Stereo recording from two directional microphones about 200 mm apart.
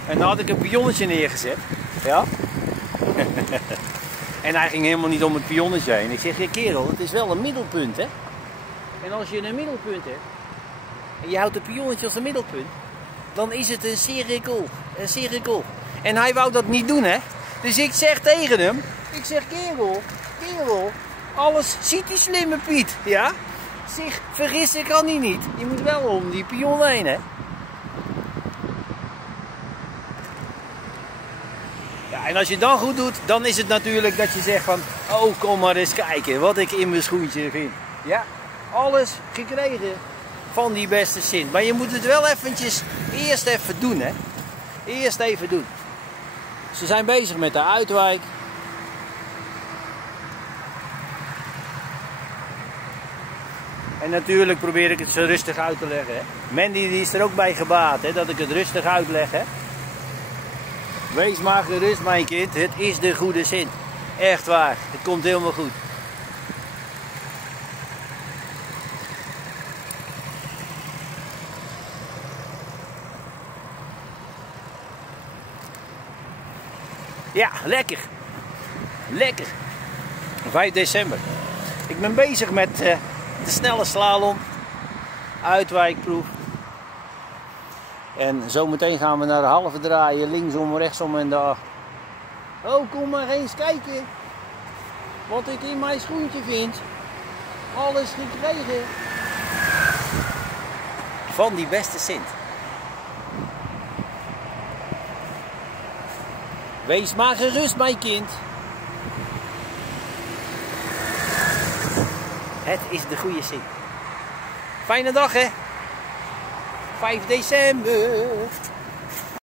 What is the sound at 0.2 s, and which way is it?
Speech, 5° right (ahead or behind).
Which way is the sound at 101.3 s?
5° right (ahead or behind).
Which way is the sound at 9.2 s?
5° right (ahead or behind).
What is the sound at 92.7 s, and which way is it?
Speech, 20° right (ahead or behind).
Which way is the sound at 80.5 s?
Centre (ahead or behind).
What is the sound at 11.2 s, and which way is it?
Speech, 5° right (ahead or behind).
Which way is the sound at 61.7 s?
Centre (ahead or behind).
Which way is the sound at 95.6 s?
25° right (ahead or behind).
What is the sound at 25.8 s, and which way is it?
Speech, 5° left (ahead or behind).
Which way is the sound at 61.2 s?
20° right (ahead or behind).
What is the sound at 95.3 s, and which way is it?
Speech, 25° right (ahead or behind).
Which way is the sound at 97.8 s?
20° right (ahead or behind).